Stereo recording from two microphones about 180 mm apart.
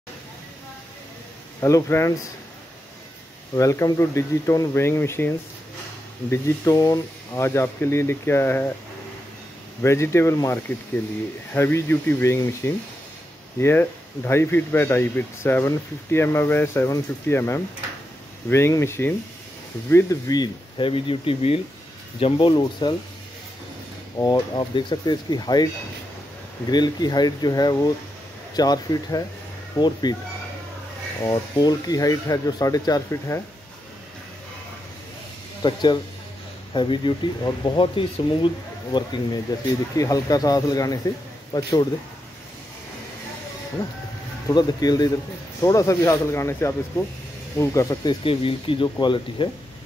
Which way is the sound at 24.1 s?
20° left (ahead or behind).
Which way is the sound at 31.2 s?
25° left (ahead or behind).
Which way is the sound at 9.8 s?
15° left (ahead or behind).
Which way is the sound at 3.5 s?
15° left (ahead or behind).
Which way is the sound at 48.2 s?
30° left (ahead or behind).